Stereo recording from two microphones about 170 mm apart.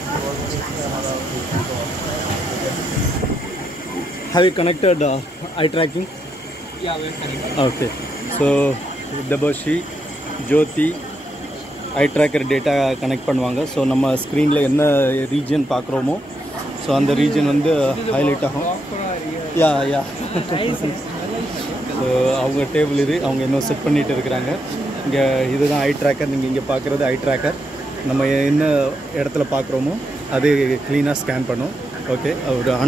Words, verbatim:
Have you connected uh, eye tracking? Yeah, we are connected. Okay. So, Deboshi, Jyoti, eye tracker data connect பண்ணுவாங்க. So, நம்ம screenல என்ன region பார்க்குறோமோ, so அந்த region வந்து highlight ஆகும். Yeah, yeah. So, அவங்க table இது அவங்க இன்னும் செட் பண்ணிட்டு இருக்காங்க. இங்க இதுதான் eye tracker. நீங்க இங்க பார்க்குறது eye tracker. நம்ம என்ன இடத்துல பார்க்குறோமோ அது க்ளீனாக ஸ்கேன் பண்ணும். ஓகே.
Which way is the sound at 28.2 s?
5° right (ahead or behind).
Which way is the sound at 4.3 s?
30° left (ahead or behind).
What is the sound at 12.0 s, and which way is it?
Speech, 5° left (ahead or behind).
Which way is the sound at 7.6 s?
30° left (ahead or behind).